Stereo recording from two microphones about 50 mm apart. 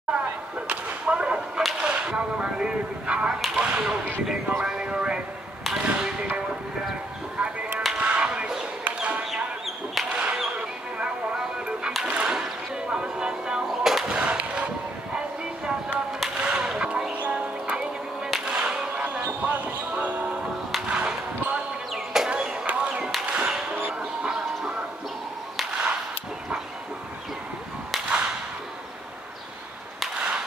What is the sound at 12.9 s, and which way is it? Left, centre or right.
Music, centre.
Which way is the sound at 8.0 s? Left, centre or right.
Right.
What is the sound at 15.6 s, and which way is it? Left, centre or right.
Speech, centre.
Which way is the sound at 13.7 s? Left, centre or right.
Centre.